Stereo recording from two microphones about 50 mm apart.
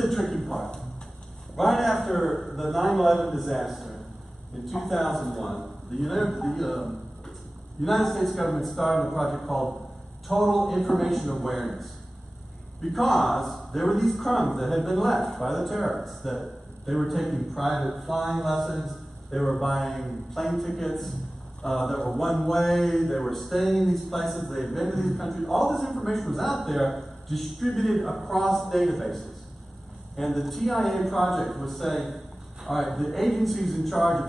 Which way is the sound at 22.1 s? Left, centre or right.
Centre.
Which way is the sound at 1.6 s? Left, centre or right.
Centre.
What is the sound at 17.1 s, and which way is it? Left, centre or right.
Speech, centre.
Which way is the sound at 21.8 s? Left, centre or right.
Left.